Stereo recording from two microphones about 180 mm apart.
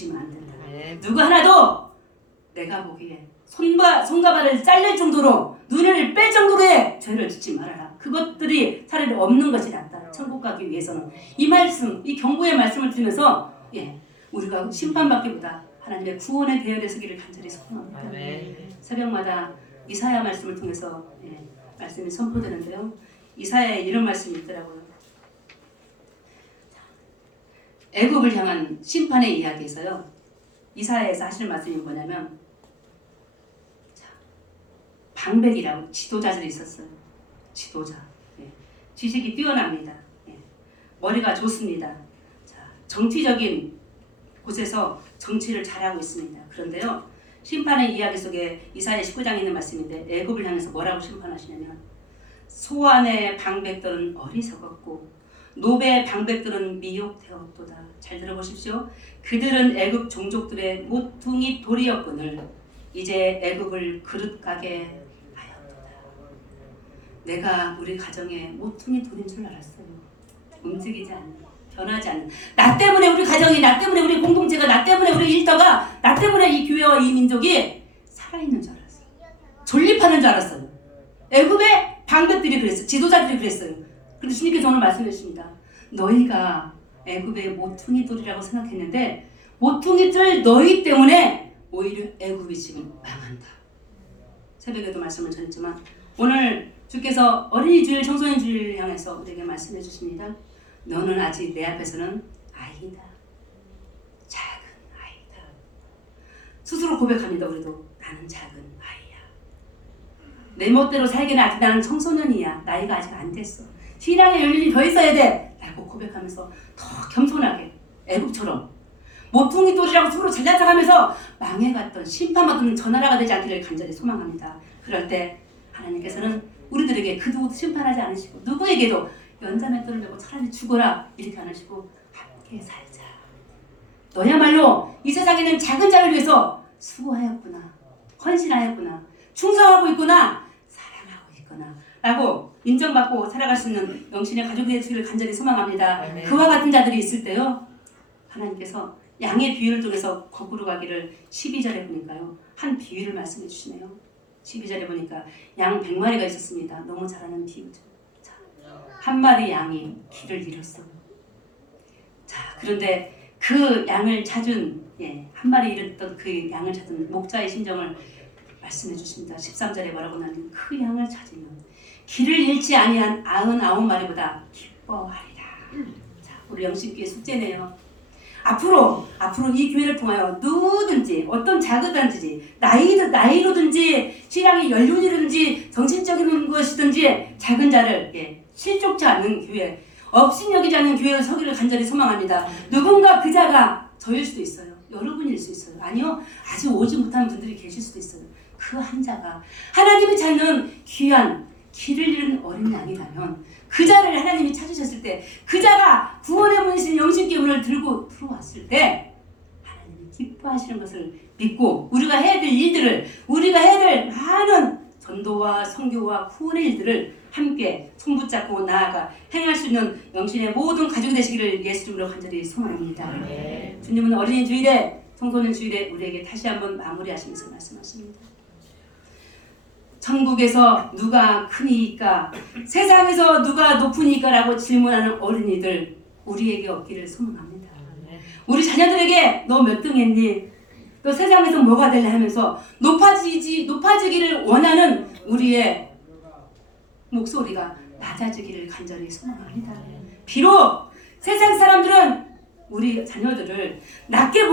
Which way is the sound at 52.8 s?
40° left (ahead or behind).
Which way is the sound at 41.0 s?
40° left (ahead or behind).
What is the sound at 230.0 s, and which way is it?
Speech, 40° left (ahead or behind).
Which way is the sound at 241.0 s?
40° left (ahead or behind).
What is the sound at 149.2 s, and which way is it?
A woman's voice, 40° left (ahead or behind).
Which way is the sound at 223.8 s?
40° left (ahead or behind).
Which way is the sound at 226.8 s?
40° left (ahead or behind).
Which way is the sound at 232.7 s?
40° left (ahead or behind).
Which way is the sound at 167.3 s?
45° left (ahead or behind).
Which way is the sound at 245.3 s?
40° left (ahead or behind).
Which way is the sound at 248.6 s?
40° left (ahead or behind).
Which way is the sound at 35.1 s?
40° left (ahead or behind).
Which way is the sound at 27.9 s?
40° left (ahead or behind).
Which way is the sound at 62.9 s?
40° left (ahead or behind).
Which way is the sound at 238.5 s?
40° left (ahead or behind).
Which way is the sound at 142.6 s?
40° left (ahead or behind).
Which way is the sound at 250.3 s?
40° left (ahead or behind).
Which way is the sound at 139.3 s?
40° left (ahead or behind).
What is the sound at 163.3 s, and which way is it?
A woman's voice, 40° left (ahead or behind).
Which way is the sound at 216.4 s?
40° left (ahead or behind).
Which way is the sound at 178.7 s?
40° left (ahead or behind).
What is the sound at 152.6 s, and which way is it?
A woman's voice, 40° left (ahead or behind).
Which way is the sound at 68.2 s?
40° left (ahead or behind).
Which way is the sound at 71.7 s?
40° left (ahead or behind).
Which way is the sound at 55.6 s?
40° left (ahead or behind).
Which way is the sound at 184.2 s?
40° left (ahead or behind).